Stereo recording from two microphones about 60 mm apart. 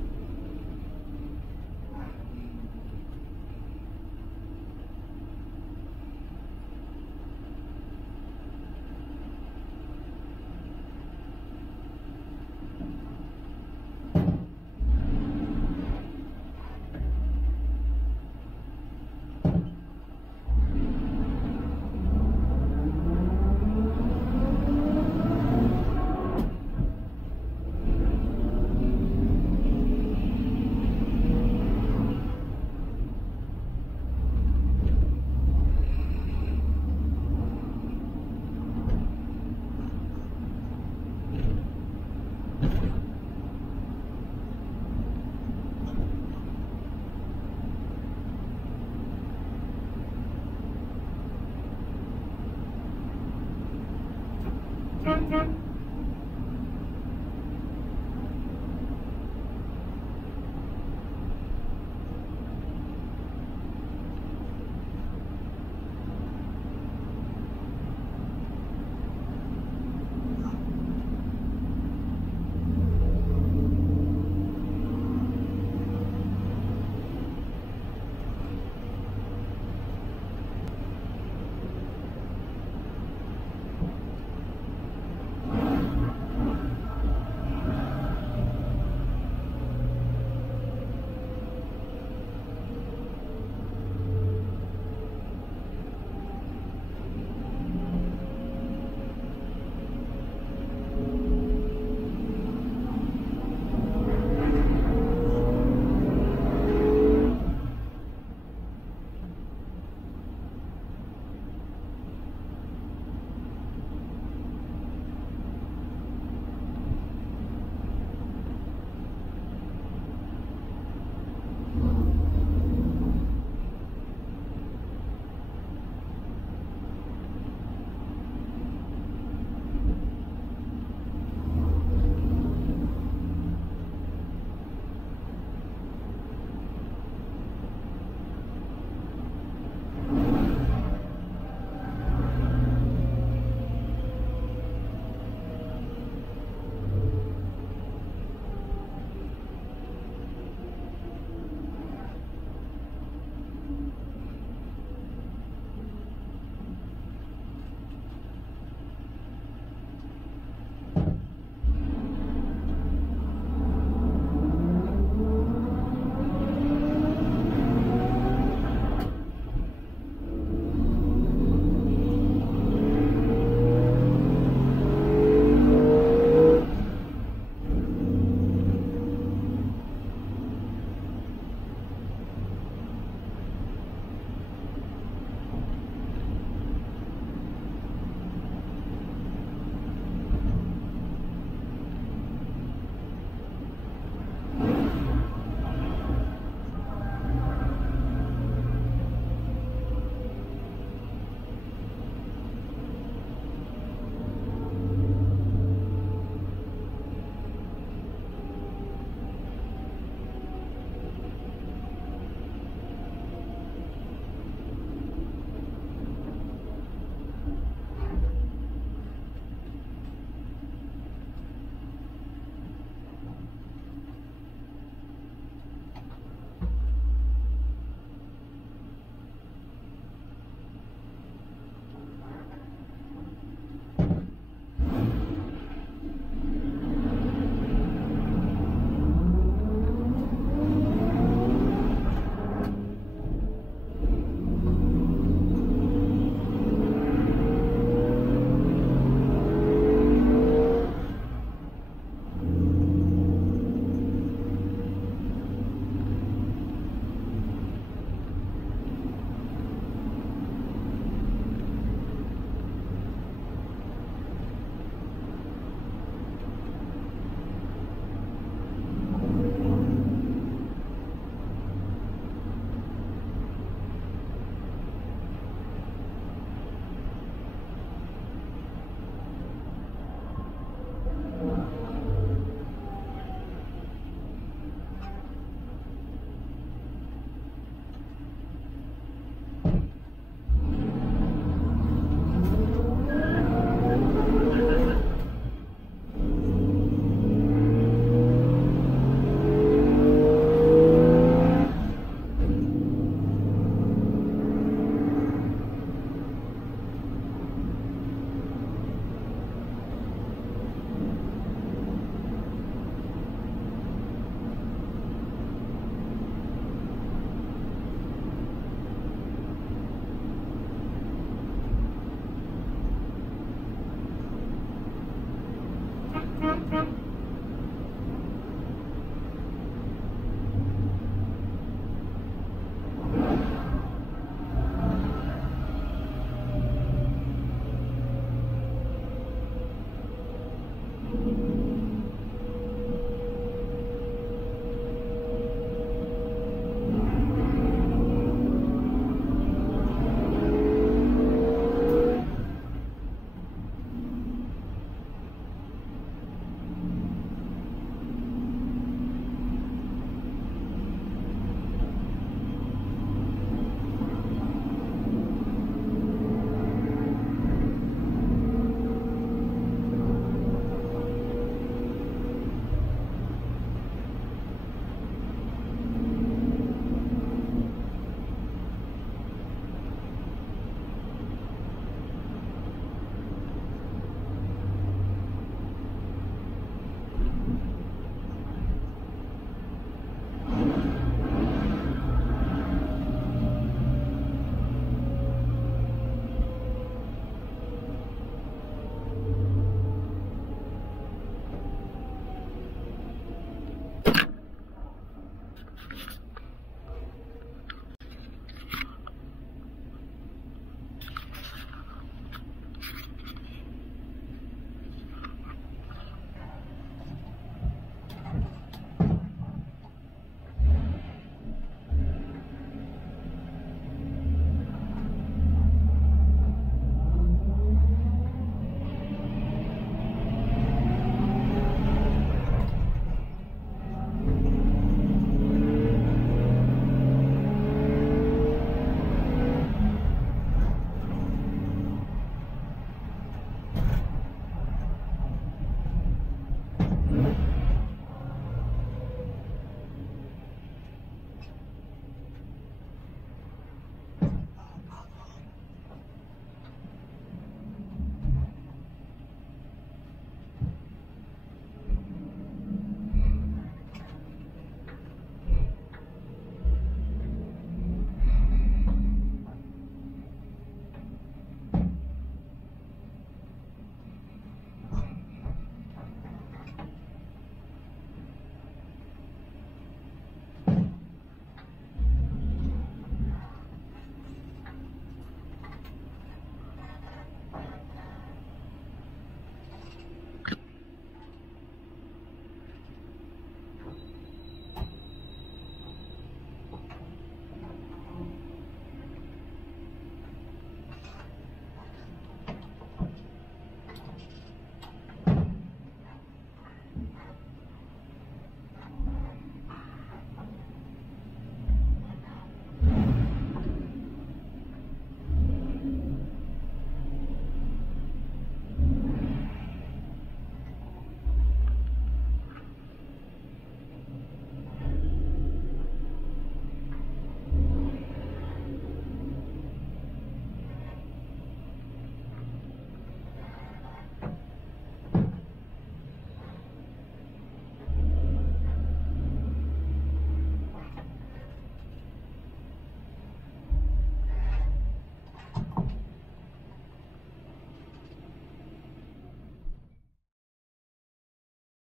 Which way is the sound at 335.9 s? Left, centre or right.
Centre.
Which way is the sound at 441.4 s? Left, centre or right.
Centre.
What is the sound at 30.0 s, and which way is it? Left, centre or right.
Vehicle, centre.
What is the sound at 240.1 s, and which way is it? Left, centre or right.
Vehicle, centre.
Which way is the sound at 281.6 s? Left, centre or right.
Centre.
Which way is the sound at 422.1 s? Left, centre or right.
Centre.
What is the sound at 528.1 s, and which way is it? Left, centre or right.
Vehicle, centre.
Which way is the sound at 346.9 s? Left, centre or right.
Centre.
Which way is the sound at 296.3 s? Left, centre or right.
Centre.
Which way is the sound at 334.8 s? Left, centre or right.
Centre.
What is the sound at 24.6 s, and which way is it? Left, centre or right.
Music, centre.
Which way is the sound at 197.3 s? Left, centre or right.
Centre.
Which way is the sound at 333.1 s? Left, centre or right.
Centre.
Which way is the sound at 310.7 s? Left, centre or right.
Centre.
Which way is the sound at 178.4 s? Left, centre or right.
Centre.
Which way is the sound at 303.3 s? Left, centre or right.
Centre.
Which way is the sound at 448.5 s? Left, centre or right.
Centre.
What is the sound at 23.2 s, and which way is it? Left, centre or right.
Music, centre.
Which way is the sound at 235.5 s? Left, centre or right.
Centre.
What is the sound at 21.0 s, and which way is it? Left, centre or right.
Vehicle, centre.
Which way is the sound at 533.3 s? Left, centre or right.
Centre.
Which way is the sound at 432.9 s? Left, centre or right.
Centre.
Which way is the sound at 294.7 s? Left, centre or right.
Centre.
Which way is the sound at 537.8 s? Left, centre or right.
Centre.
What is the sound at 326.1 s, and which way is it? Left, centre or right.
Vehicle, centre.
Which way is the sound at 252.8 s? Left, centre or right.
Centre.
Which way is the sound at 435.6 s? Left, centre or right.
Centre.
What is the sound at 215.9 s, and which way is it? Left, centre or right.
Vehicle, centre.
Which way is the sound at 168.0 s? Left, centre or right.
Centre.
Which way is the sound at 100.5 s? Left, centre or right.
Centre.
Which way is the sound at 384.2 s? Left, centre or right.
Centre.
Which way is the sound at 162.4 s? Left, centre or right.
Centre.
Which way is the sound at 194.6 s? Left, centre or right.
Centre.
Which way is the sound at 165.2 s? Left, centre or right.
Centre.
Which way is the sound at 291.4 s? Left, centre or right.
Centre.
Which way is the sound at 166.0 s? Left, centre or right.
Centre.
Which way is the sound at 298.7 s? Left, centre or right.
Centre.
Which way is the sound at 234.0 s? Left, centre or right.
Centre.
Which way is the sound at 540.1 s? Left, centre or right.
Centre.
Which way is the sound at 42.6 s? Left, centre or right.
Centre.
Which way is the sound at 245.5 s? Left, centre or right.
Centre.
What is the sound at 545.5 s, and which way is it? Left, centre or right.
Vehicle, centre.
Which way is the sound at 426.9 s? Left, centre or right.
Centre.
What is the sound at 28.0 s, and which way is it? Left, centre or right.
Vehicle, centre.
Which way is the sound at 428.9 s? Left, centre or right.
Centre.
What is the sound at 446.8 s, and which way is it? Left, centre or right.
Vehicle, centre.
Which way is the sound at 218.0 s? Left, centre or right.
Centre.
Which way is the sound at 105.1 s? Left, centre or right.
Centre.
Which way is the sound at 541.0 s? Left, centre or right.
Centre.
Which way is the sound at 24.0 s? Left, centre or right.
Centre.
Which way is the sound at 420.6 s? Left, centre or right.
Centre.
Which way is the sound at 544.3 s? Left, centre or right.
Centre.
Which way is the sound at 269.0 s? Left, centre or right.
Centre.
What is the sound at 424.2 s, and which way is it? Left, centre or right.
Rumble, centre.